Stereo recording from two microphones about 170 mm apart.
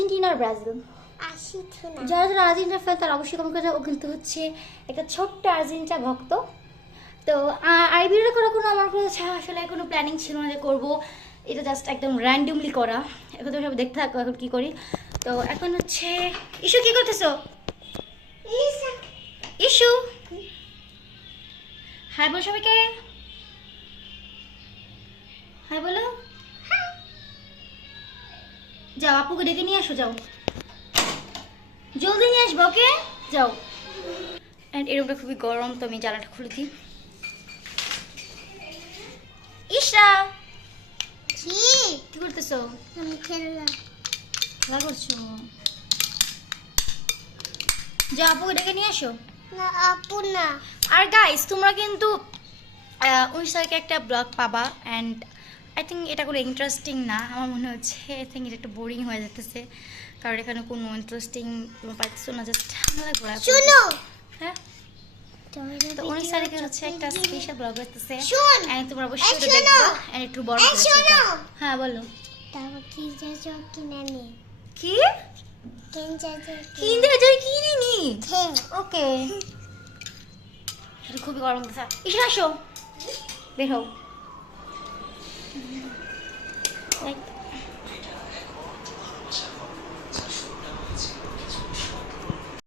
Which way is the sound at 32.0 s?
25° left (ahead or behind).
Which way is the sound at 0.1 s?
15° right (ahead or behind).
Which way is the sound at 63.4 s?
30° right (ahead or behind).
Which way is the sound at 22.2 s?
10° left (ahead or behind).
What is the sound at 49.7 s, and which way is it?
A child's voice, 10° right (ahead or behind).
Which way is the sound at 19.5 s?
10° right (ahead or behind).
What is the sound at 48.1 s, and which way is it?
Speech, 35° left (ahead or behind).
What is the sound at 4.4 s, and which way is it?
A woman's voice, 15° right (ahead or behind).